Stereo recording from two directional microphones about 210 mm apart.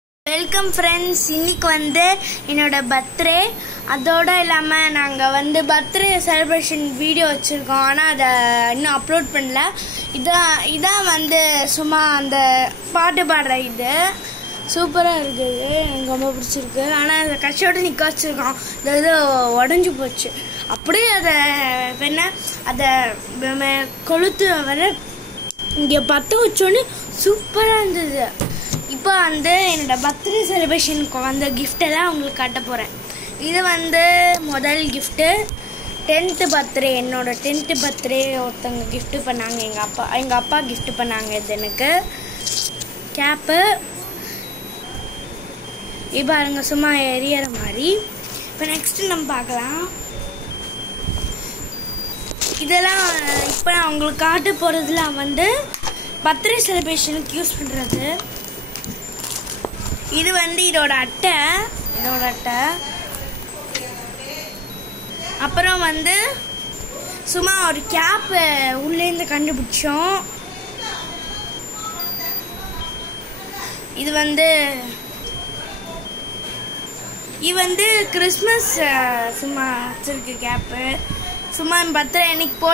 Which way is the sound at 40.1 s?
10° right (ahead or behind).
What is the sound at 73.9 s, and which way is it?
A woman's voice, 15° right (ahead or behind).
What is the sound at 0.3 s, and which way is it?
Speech, 10° right (ahead or behind).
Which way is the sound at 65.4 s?
5° right (ahead or behind).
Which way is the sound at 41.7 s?
10° right (ahead or behind).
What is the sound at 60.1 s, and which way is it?
Speech, 10° right (ahead or behind).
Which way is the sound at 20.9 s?
15° right (ahead or behind).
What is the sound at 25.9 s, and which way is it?
Speech, 25° right (ahead or behind).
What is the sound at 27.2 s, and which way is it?
A woman's voice, 15° right (ahead or behind).